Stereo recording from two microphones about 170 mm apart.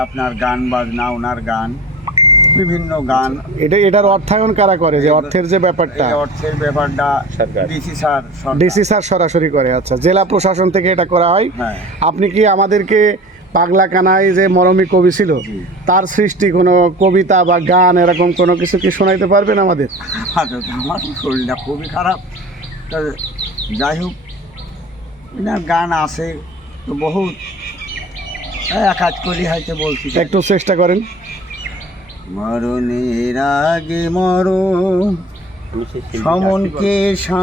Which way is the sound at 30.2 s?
45° right (ahead or behind).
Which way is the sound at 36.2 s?
5° left (ahead or behind).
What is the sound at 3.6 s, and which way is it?
Speech, 40° right (ahead or behind).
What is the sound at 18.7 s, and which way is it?
Speech, 55° right (ahead or behind).